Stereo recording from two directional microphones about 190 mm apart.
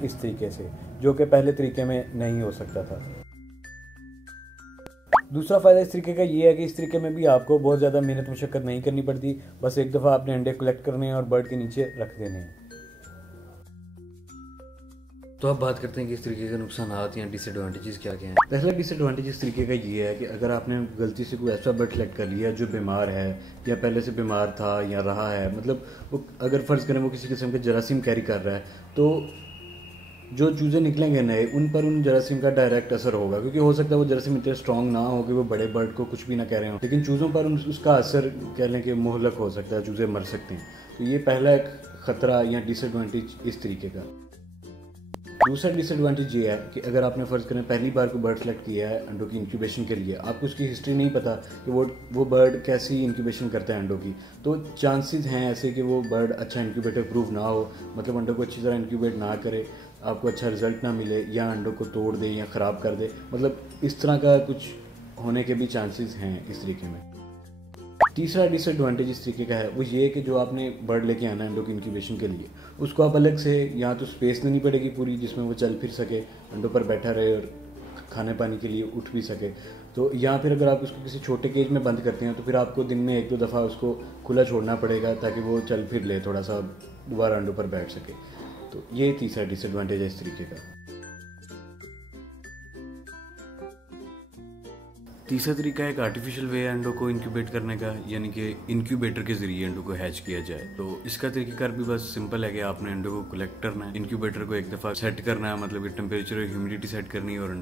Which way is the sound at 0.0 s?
10° left (ahead or behind).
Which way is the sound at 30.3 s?
20° right (ahead or behind).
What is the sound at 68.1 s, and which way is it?
A man's voice, 20° right (ahead or behind).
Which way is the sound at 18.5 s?
15° right (ahead or behind).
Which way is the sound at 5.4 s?
10° left (ahead or behind).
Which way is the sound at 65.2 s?
20° right (ahead or behind).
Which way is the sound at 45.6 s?
25° right (ahead or behind).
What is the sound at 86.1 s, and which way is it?
Speech, 20° right (ahead or behind).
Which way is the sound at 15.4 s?
5° left (ahead or behind).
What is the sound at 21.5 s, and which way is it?
Speech, 20° right (ahead or behind).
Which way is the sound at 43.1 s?
20° right (ahead or behind).